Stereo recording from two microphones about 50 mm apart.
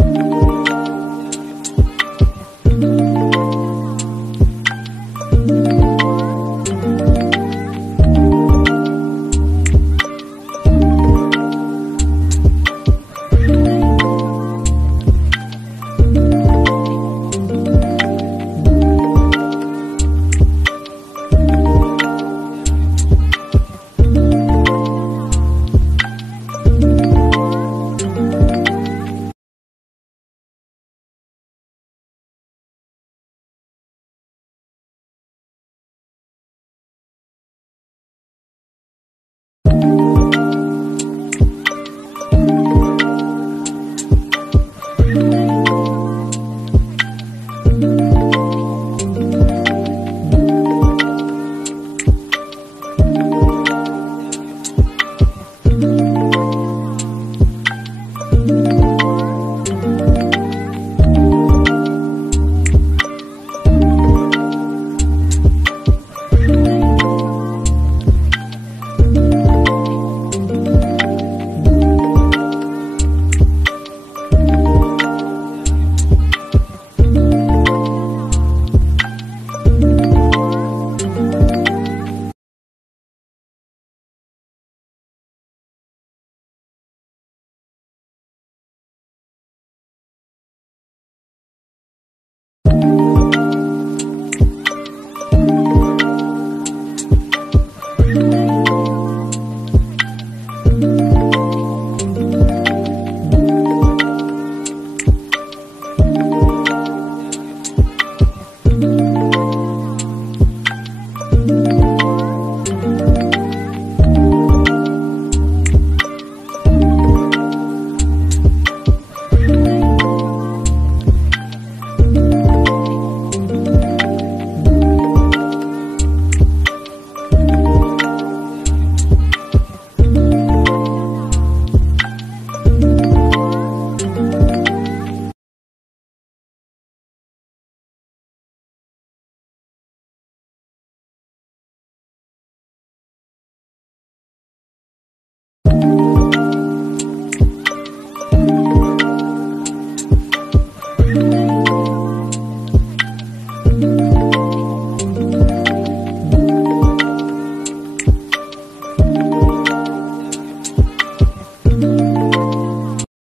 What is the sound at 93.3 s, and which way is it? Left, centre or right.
Music, centre.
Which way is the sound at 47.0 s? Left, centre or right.
Centre.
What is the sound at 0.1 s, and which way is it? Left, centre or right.
Music, centre.